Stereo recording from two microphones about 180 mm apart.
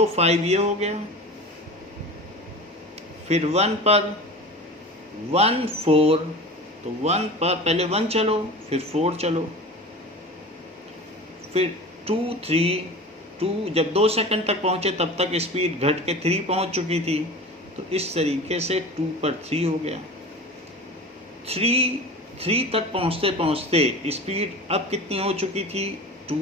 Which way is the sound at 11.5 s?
35° right (ahead or behind).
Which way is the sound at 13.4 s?
35° right (ahead or behind).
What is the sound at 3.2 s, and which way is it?
Speech, 35° right (ahead or behind).